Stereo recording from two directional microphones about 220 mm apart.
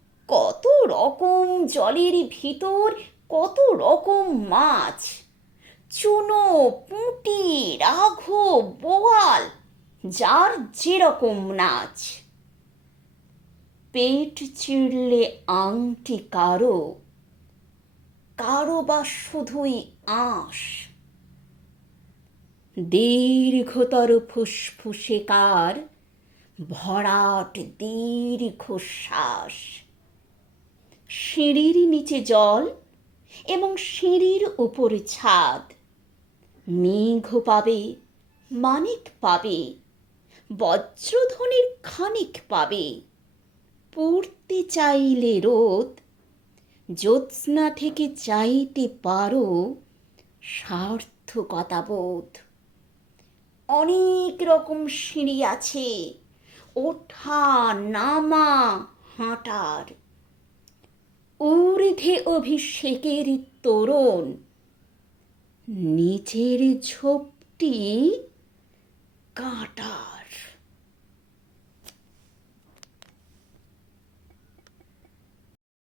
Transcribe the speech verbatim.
কত রকম জলের ভিতর কত রকম মাছ, চুনো, পুঁটি, রাঘব, বোয়াল, যার যেরকম নাচ। পেট চিড়লে আংটি কারো, কারো বা শুধুই আঁশ। দীর্ঘতর ফুসফুসে কার ভরাট দীর্ঘশ্বাস। সিঁড়ির নিচে জল এবং সিঁড়ির উপরে ছাদ। মেঘ পাবে, মানিক পাবে, বজ্রধ্বনির খানিক পাবে। পড়তে চাইলে রোদ, জ্যোৎস্না থেকে চাইতে পারো সার্থকতাবোধ। অনেক রকম সিঁড়ি আছে, ওঠা নামা হাঁটার। ঊর্ধ্বে অভিষেকের তোরণ, নিচের ঝোপটি কাঁটার।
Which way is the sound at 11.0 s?
10° left (ahead or behind).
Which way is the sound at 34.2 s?
35° left (ahead or behind).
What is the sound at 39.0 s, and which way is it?
A woman's voice, 30° left (ahead or behind).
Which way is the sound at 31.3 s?
5° left (ahead or behind).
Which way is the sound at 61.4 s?
5° left (ahead or behind).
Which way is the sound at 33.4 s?
5° left (ahead or behind).